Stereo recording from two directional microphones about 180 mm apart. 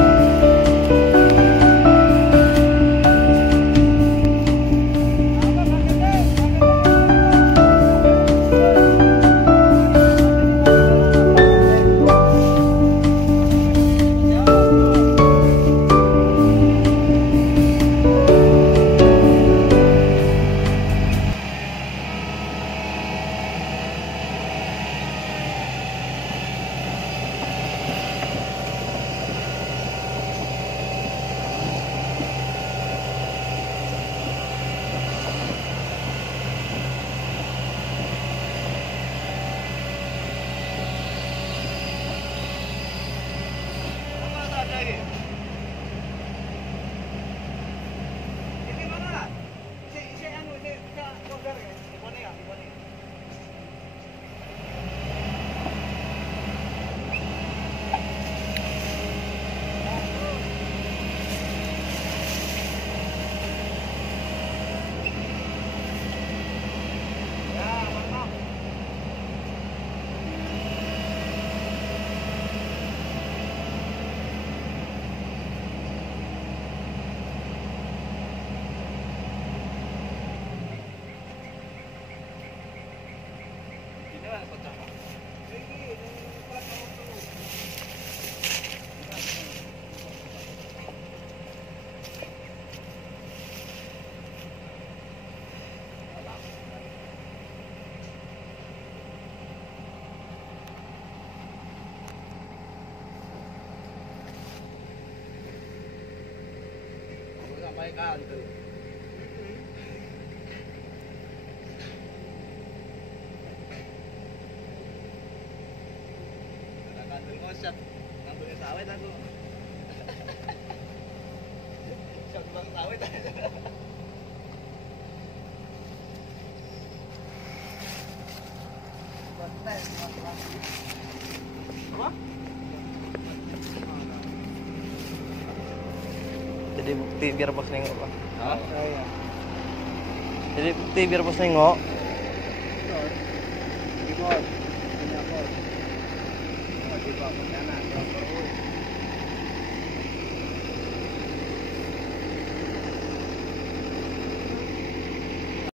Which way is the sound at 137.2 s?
10° left (ahead or behind).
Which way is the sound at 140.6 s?
Centre (ahead or behind).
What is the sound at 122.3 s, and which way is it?
Vehicle, 45° left (ahead or behind).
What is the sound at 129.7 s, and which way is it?
Vehicle, 15° right (ahead or behind).